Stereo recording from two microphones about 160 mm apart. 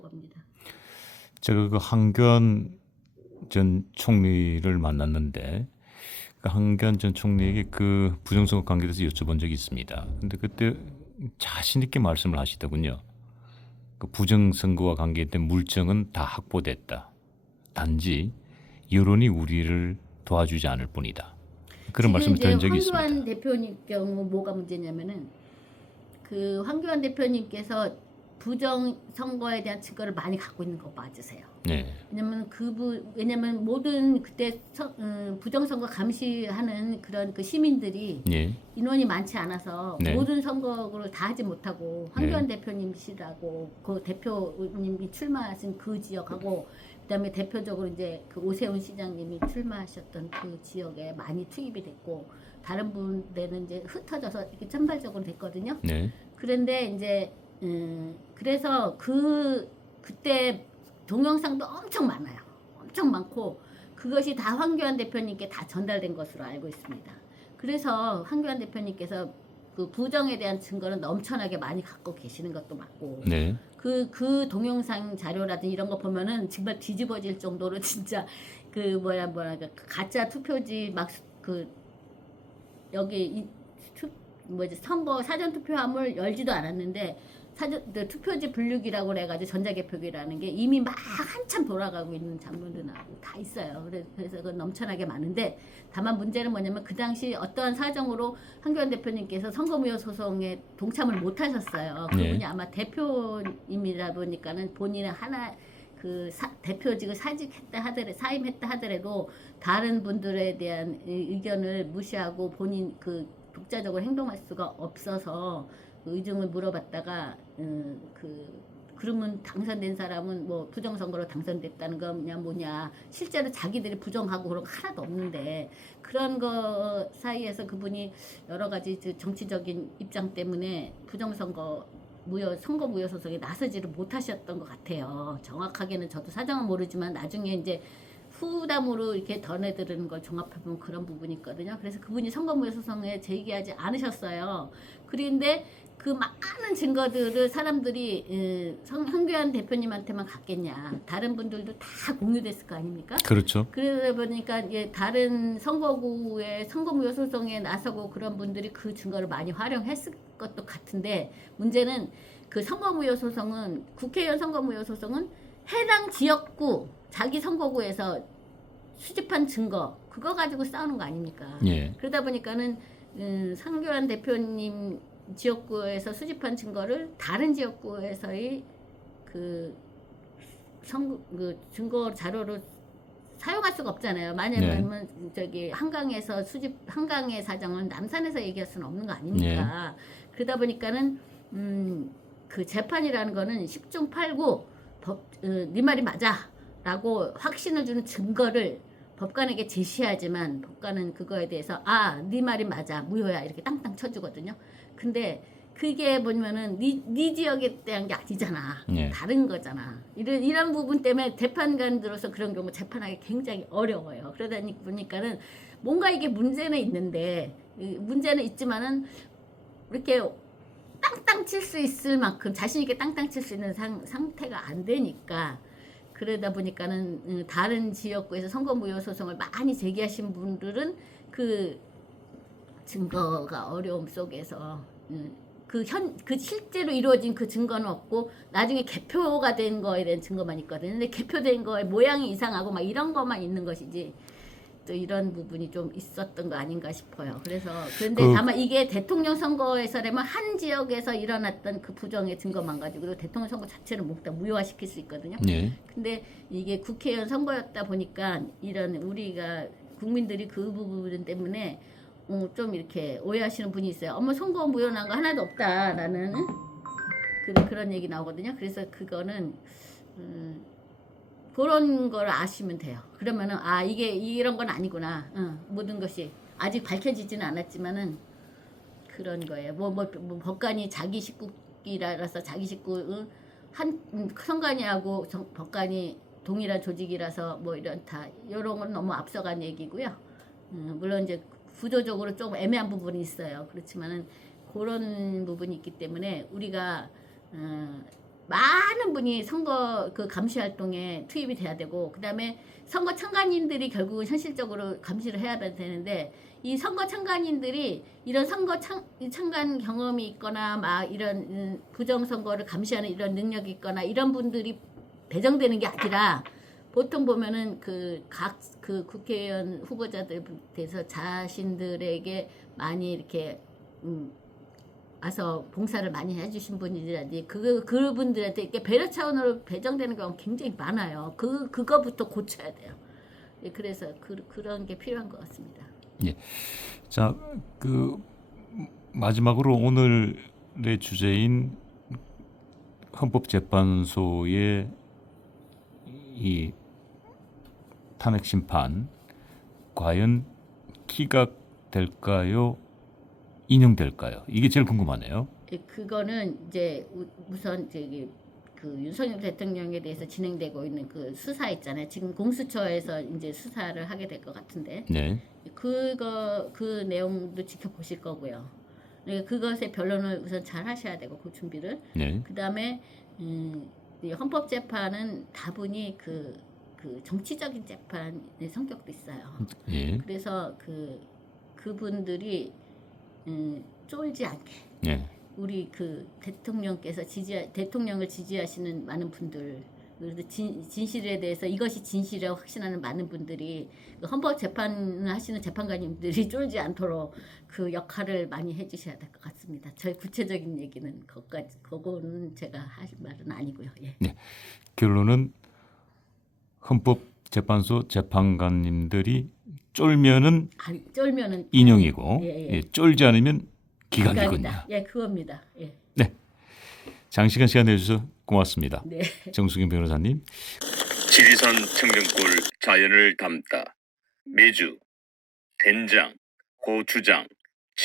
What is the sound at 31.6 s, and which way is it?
A woman's voice, 5° left (ahead or behind).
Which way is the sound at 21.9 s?
10° left (ahead or behind).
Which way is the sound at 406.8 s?
15° left (ahead or behind).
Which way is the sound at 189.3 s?
10° left (ahead or behind).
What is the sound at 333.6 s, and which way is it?
A woman's voice, 5° right (ahead or behind).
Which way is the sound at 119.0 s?
10° right (ahead or behind).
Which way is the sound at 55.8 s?
5° left (ahead or behind).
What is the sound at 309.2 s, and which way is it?
A woman's voice, centre (ahead or behind).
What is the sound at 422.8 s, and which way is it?
Speech, 10° right (ahead or behind).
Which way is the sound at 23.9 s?
15° right (ahead or behind).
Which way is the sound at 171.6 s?
10° left (ahead or behind).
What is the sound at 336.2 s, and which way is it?
A man's voice, 10° left (ahead or behind).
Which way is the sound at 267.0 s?
25° right (ahead or behind).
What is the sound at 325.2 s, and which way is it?
A woman's voice, 5° right (ahead or behind).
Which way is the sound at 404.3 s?
5° left (ahead or behind).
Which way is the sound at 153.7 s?
10° right (ahead or behind).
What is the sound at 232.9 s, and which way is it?
A woman's voice, 5° right (ahead or behind).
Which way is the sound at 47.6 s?
10° right (ahead or behind).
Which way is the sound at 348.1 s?
20° left (ahead or behind).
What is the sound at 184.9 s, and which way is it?
A woman's voice, 5° right (ahead or behind).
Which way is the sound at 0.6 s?
15° left (ahead or behind).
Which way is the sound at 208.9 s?
10° left (ahead or behind).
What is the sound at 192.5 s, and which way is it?
A woman's voice, 5° right (ahead or behind).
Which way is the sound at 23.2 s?
15° right (ahead or behind).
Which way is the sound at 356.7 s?
Centre (ahead or behind).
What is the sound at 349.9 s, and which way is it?
A man's voice, 10° left (ahead or behind).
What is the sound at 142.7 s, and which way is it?
A woman's voice, 5° right (ahead or behind).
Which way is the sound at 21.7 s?
5° right (ahead or behind).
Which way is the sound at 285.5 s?
Centre (ahead or behind).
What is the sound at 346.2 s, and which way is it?
Speech, 10° left (ahead or behind).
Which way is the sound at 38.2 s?
5° left (ahead or behind).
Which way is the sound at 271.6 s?
5° right (ahead or behind).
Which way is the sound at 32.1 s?
10° right (ahead or behind).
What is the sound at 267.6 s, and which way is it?
A woman's voice, 5° right (ahead or behind).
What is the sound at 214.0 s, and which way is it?
A woman's voice, 5° right (ahead or behind).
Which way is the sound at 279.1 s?
Centre (ahead or behind).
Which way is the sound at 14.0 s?
10° left (ahead or behind).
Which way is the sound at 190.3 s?
5° right (ahead or behind).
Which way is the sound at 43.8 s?
10° right (ahead or behind).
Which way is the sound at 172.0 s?
5° right (ahead or behind).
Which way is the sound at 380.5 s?
Centre (ahead or behind).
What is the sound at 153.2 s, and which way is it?
A woman's voice, 5° left (ahead or behind).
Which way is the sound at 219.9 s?
5° right (ahead or behind).